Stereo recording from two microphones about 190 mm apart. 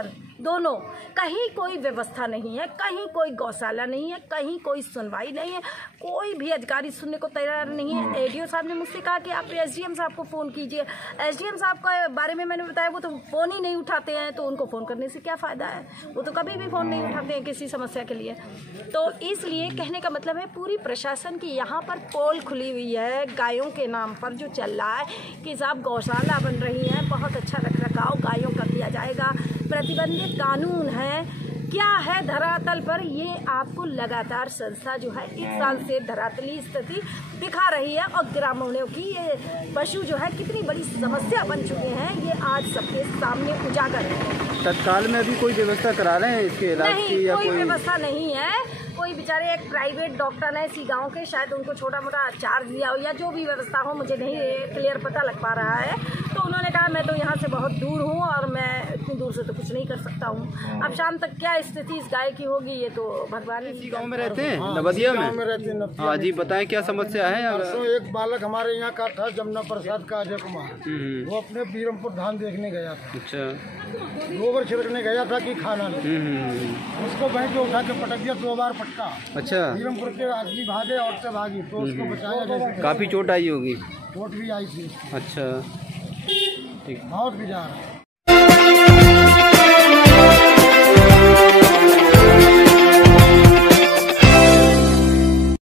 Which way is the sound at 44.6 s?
10° right (ahead or behind).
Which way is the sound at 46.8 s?
10° left (ahead or behind).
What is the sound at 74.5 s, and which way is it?
A man's voice, 5° left (ahead or behind).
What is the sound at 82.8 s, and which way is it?
Speech, 10° right (ahead or behind).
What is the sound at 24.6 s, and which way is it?
A woman's voice, 5° left (ahead or behind).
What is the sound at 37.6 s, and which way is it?
Speech, 10° left (ahead or behind).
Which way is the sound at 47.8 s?
10° left (ahead or behind).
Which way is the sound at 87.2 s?
5° left (ahead or behind).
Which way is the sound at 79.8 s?
5° left (ahead or behind).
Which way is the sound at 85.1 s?
10° right (ahead or behind).